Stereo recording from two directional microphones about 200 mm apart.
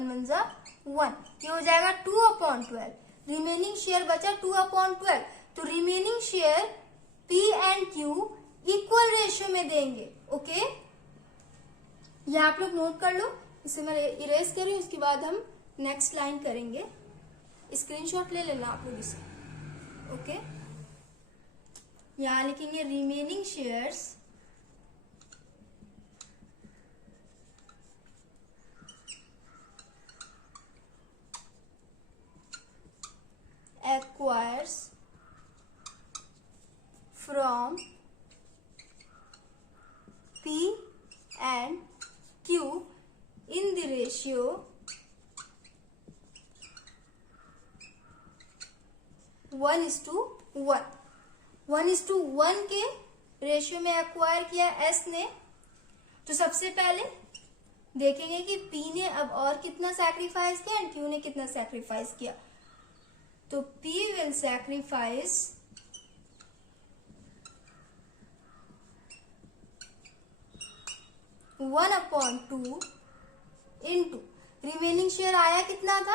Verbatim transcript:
One जा one, ये हो जाएगा two upon twelve. Remaining share बचा टू अपॉन ट्वेल्व, तो remaining share P and Q equal ratio में देंगे। ओके, ये आप लोग नोट कर लो, इसे मैं इरेज करूं, उसके बाद हम नेक्स्ट लाइन करेंगे। स्क्रीनशॉट ले लेना आप लोग इसे। ओके, यहां लिखेंगे remaining shares acquires from P and Q in the ratio one is to one. One is to one के रेशियो में एक्वायर किया एस ने, तो सबसे पहले देखेंगे कि पी ने अब और कितना सैक्रिफाइस किया एंड क्यू ने कितना सैक्रिफाइस किया। तो P will sacrifice one upon two into remaining share आया कितना था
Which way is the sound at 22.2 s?
40° right (ahead or behind).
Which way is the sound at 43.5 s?
25° right (ahead or behind).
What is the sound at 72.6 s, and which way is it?
Speech, centre (ahead or behind).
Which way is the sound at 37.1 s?
15° right (ahead or behind).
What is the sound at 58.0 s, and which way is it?
A woman's voice, 25° right (ahead or behind).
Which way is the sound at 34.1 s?
30° right (ahead or behind).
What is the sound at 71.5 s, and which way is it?
A child's voice, 20° right (ahead or behind).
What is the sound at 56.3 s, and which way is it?
A woman's voice, 25° right (ahead or behind).